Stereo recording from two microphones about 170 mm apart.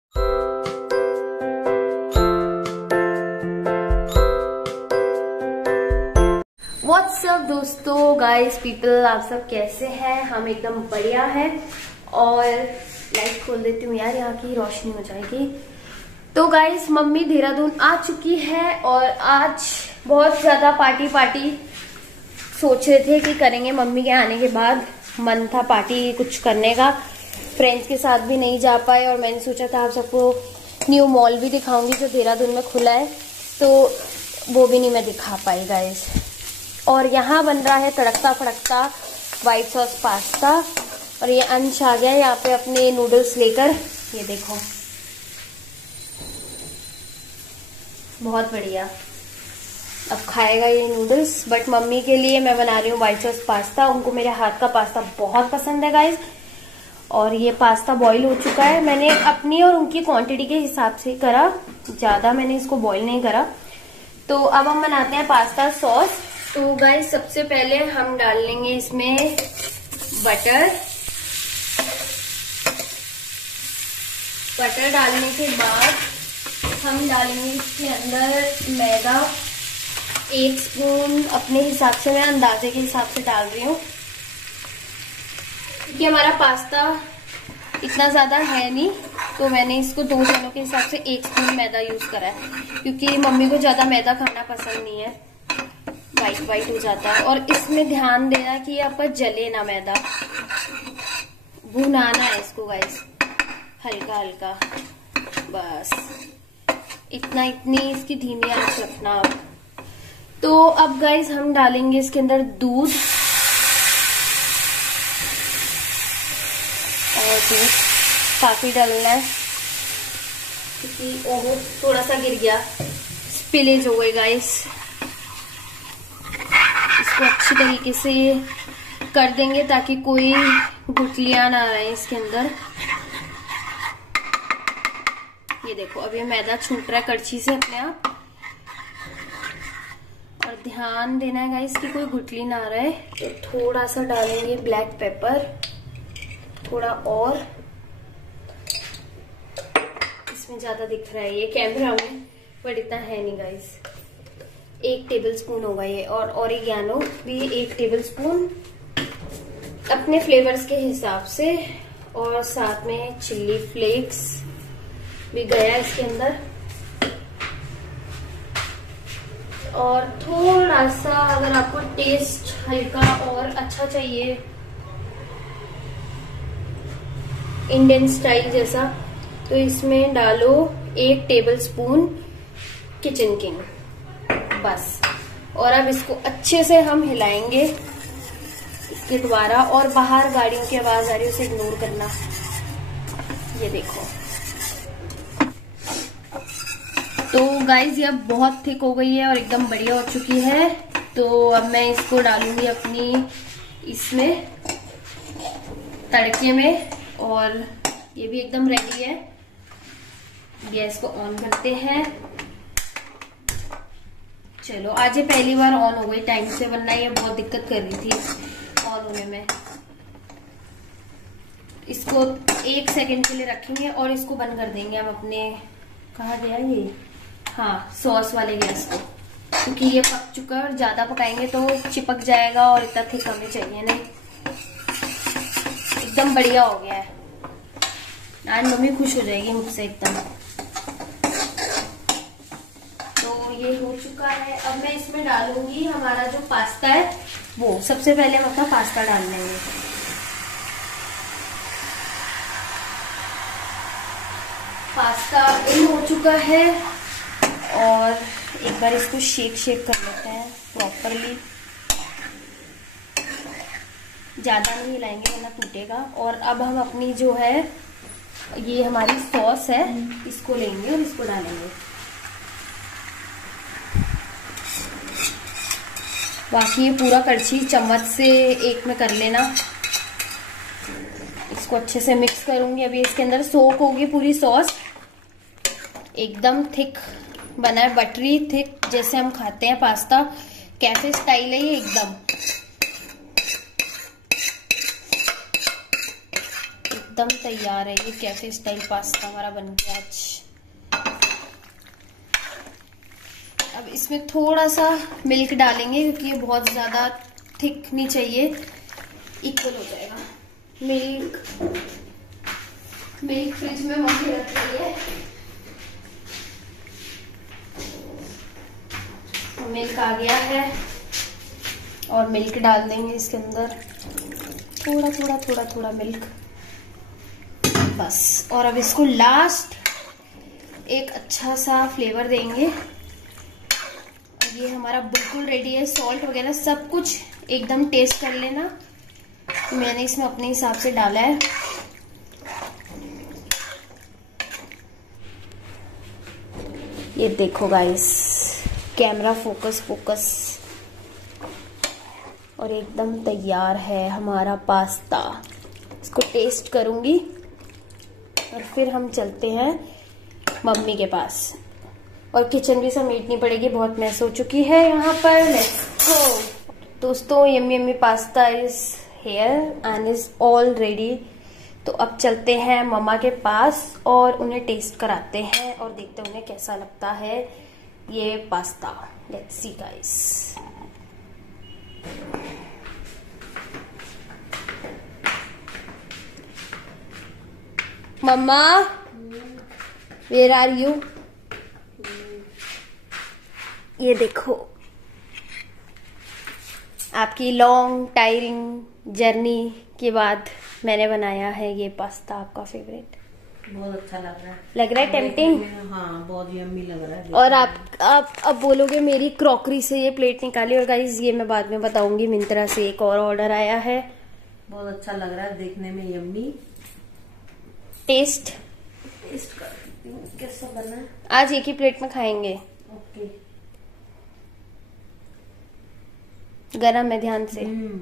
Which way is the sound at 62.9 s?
10° left (ahead or behind).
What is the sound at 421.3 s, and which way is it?
A woman's voice, 5° left (ahead or behind).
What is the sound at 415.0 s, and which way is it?
A woman's voice, 10° right (ahead or behind).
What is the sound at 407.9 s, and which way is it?
A woman's voice, 35° left (ahead or behind).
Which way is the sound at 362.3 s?
20° left (ahead or behind).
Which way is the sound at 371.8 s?
5° left (ahead or behind).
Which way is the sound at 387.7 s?
25° left (ahead or behind).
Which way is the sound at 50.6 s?
20° left (ahead or behind).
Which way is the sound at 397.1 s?
5° left (ahead or behind).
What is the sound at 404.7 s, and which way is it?
A woman's voice, 10° left (ahead or behind).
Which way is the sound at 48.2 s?
5° right (ahead or behind).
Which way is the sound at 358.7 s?
20° left (ahead or behind).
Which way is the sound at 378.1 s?
10° left (ahead or behind).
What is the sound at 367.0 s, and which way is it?
A woman's voice, centre (ahead or behind).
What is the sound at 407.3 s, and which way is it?
A woman's voice, 20° left (ahead or behind).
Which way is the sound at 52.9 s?
Centre (ahead or behind).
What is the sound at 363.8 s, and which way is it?
A woman's voice, 10° left (ahead or behind).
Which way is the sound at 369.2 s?
10° left (ahead or behind).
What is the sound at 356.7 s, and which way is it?
A woman's voice, 20° left (ahead or behind).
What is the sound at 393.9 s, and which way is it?
Speech, 15° right (ahead or behind).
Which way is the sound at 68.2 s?
45° left (ahead or behind).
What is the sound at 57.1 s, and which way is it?
A woman's voice, 10° left (ahead or behind).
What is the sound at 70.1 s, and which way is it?
Stir, centre (ahead or behind).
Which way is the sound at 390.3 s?
20° left (ahead or behind).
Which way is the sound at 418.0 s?
5° left (ahead or behind).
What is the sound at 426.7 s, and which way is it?
A woman's voice, centre (ahead or behind).